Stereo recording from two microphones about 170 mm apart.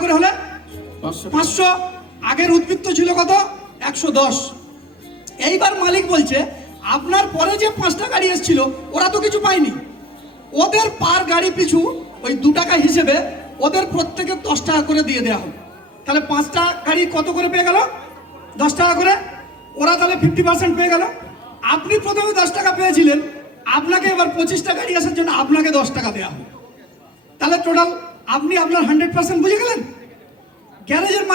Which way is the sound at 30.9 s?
30° left (ahead or behind).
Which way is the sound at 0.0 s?
30° left (ahead or behind).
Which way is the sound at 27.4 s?
30° left (ahead or behind).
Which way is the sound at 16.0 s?
30° left (ahead or behind).